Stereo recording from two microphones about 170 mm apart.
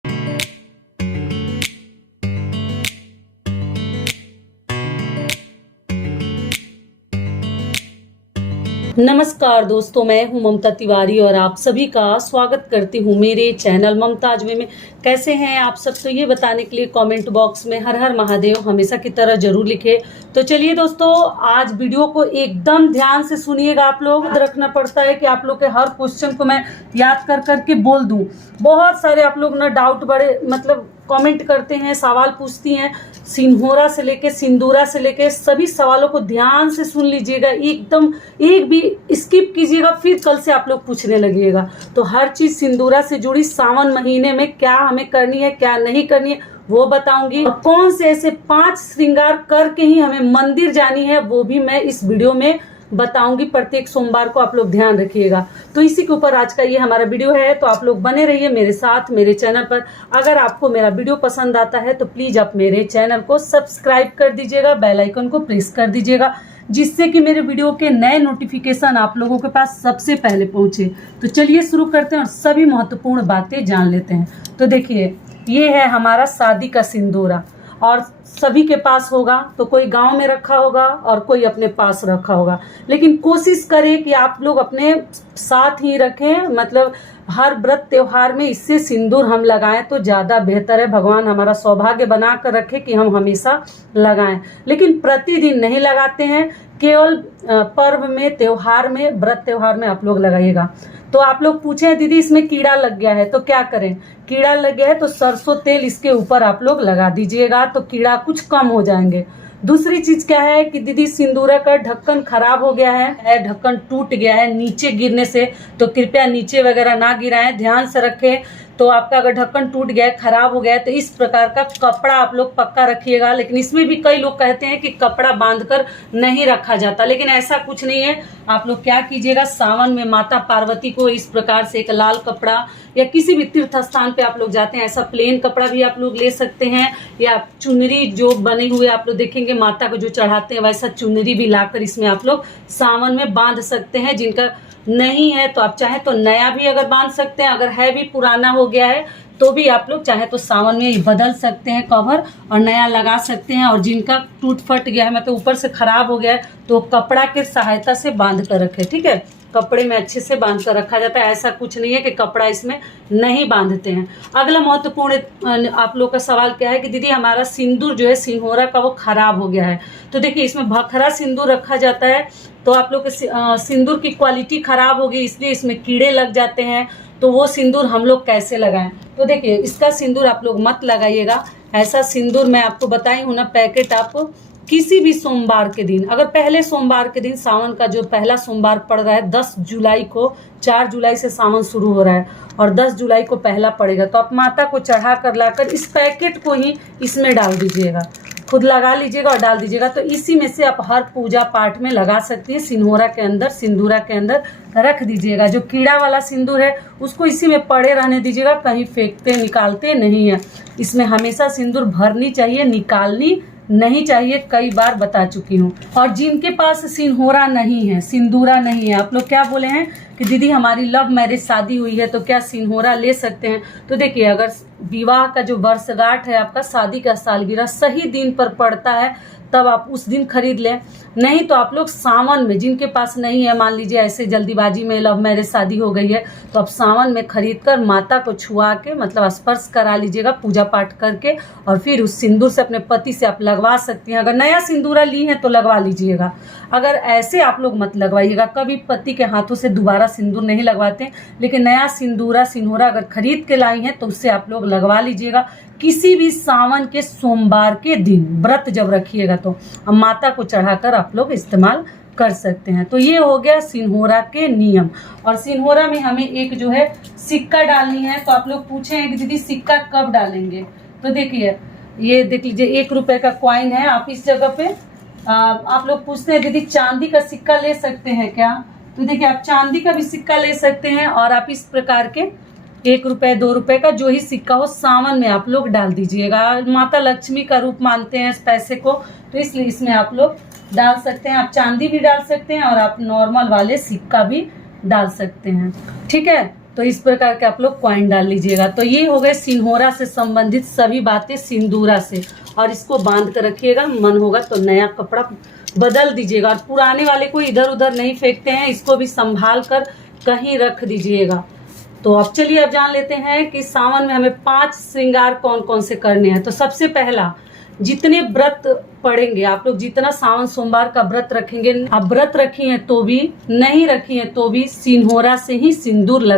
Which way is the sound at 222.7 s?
30° left (ahead or behind).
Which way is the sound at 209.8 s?
25° left (ahead or behind).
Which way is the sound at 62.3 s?
20° left (ahead or behind).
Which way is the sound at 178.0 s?
35° left (ahead or behind).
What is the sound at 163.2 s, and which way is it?
A woman's voice, 35° left (ahead or behind).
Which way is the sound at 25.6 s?
25° left (ahead or behind).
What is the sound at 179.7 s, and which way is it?
A woman's voice, 45° left (ahead or behind).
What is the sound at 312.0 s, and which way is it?
A woman's voice, 35° left (ahead or behind).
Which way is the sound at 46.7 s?
40° left (ahead or behind).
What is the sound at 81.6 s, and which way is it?
A woman's voice, 45° left (ahead or behind).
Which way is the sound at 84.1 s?
35° left (ahead or behind).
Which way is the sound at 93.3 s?
15° left (ahead or behind).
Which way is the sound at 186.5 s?
45° left (ahead or behind).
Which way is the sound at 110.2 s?
30° left (ahead or behind).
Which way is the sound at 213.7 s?
25° left (ahead or behind).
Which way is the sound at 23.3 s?
40° left (ahead or behind).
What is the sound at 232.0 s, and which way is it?
A woman's voice, 25° left (ahead or behind).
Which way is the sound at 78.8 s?
20° left (ahead or behind).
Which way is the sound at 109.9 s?
10° left (ahead or behind).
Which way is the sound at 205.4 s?
20° left (ahead or behind).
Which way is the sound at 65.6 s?
15° left (ahead or behind).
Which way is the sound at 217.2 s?
15° left (ahead or behind).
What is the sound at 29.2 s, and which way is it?
A man's voice, 30° left (ahead or behind).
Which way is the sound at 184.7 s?
45° left (ahead or behind).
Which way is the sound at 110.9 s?
10° left (ahead or behind).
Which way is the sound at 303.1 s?
40° left (ahead or behind).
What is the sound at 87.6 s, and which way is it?
A woman's voice, 15° left (ahead or behind).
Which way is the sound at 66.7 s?
25° left (ahead or behind).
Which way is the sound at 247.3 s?
15° left (ahead or behind).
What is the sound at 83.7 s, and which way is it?
A woman's voice, 15° left (ahead or behind).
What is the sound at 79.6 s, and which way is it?
Speech, 45° left (ahead or behind).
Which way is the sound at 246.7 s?
30° left (ahead or behind).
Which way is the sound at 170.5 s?
30° left (ahead or behind).